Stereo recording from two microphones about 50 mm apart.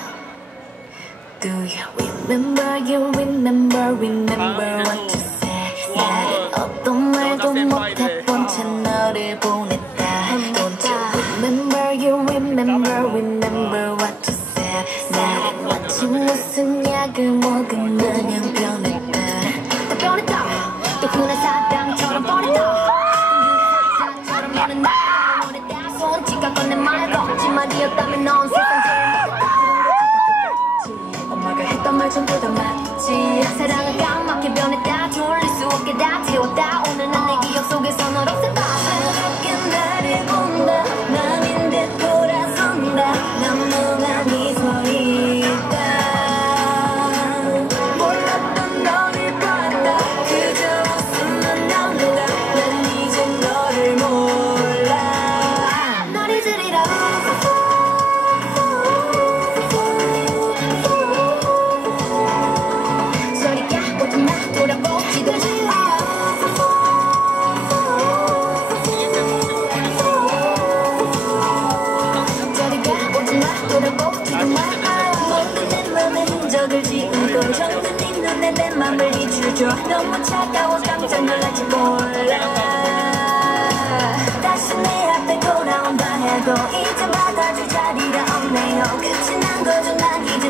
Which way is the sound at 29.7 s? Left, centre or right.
Right.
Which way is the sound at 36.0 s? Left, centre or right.
Right.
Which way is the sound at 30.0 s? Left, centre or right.
Right.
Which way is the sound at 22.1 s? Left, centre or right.
Right.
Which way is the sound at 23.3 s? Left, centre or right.
Right.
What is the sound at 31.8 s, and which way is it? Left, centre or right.
Music, right.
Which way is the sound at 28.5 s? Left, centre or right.
Right.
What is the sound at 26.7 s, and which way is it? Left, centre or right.
Music, right.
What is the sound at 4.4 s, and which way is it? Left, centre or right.
Music, right.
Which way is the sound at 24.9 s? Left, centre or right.
Right.